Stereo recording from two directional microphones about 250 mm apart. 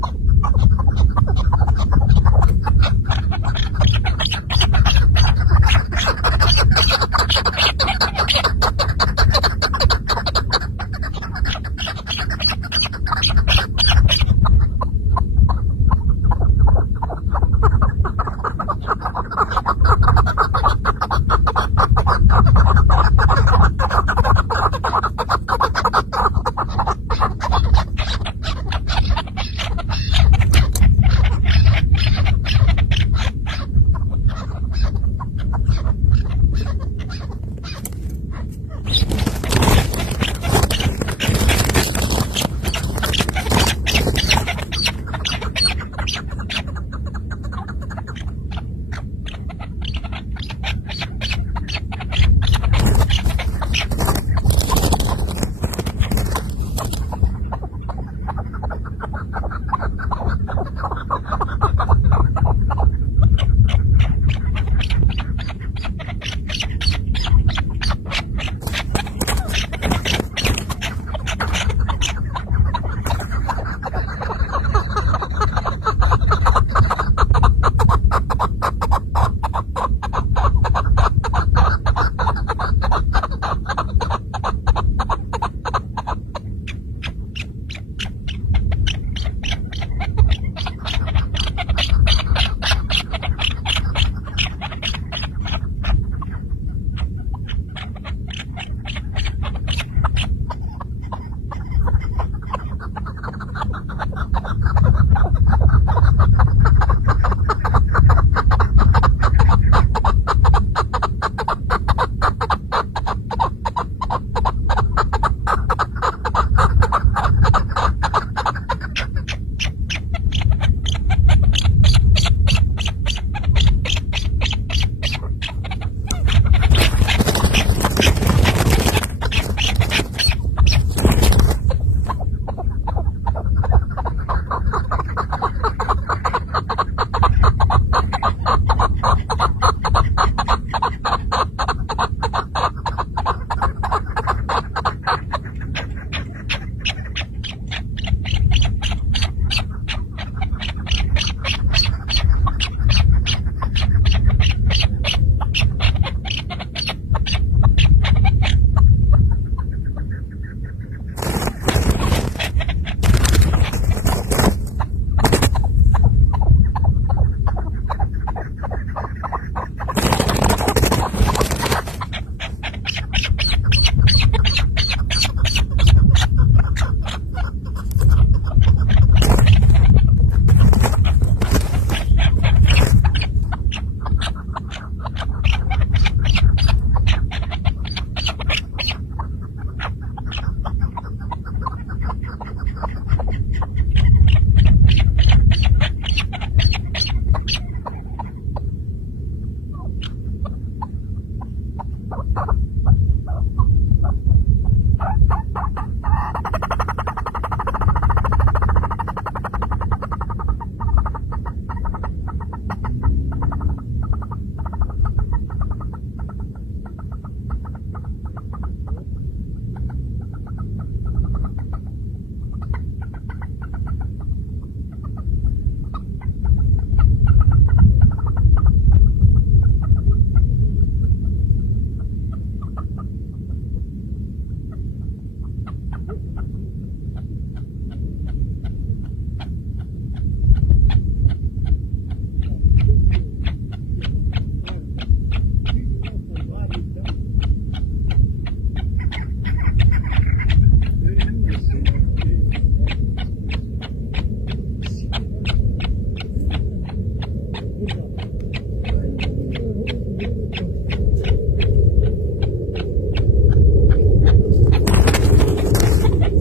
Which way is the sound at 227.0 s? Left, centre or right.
Centre.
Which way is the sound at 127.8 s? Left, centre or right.
Centre.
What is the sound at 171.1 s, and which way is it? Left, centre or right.
Dog, centre.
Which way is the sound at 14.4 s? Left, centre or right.
Centre.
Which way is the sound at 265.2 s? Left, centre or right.
Centre.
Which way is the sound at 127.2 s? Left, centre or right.
Centre.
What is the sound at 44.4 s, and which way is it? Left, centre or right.
Squawk, centre.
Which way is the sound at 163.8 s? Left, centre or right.
Centre.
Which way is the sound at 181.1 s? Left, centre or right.
Centre.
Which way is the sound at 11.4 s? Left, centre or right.
Centre.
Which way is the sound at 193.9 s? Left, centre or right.
Centre.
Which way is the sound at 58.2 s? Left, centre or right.
Centre.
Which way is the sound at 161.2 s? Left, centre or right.
Centre.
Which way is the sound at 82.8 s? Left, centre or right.
Centre.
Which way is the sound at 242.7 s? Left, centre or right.
Centre.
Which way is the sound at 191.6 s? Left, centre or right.
Centre.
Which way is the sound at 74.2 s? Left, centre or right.
Centre.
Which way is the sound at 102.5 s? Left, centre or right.
Centre.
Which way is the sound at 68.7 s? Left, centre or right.
Centre.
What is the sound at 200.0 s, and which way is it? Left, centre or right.
Rodents, centre.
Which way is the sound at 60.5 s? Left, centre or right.
Centre.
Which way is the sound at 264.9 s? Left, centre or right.
Centre.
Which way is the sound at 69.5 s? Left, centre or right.
Centre.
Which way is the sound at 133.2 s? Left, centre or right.
Centre.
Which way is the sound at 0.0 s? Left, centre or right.
Centre.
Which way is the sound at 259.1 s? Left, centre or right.
Centre.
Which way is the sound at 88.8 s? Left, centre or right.
Centre.